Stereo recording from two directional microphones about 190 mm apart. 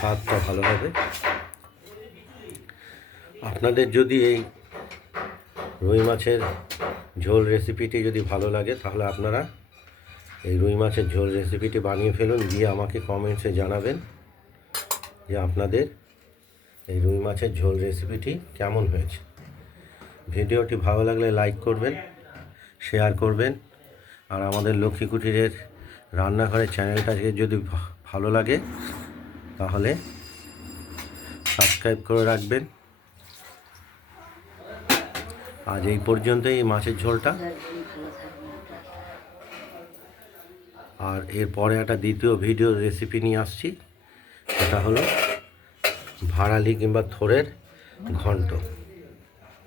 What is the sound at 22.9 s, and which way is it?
Speech, 15° left (ahead or behind).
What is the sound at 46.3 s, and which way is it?
Speech, centre (ahead or behind).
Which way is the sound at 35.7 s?
20° left (ahead or behind).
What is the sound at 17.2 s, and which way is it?
Speech, 20° left (ahead or behind).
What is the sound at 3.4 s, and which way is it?
Speech, 10° left (ahead or behind).